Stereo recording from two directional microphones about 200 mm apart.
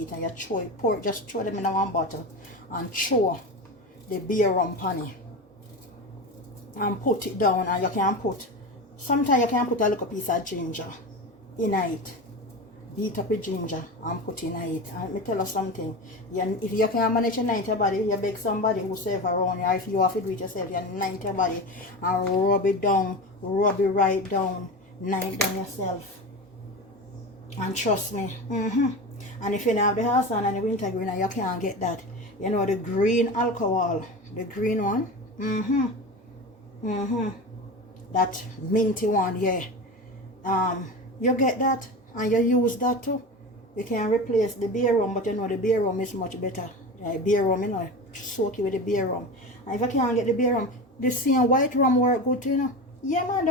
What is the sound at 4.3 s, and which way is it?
A woman's voice, 40° left (ahead or behind).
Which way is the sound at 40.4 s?
45° left (ahead or behind).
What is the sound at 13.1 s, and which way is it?
A woman's voice, 40° left (ahead or behind).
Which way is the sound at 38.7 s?
45° left (ahead or behind).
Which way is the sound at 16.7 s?
45° left (ahead or behind).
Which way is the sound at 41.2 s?
40° left (ahead or behind).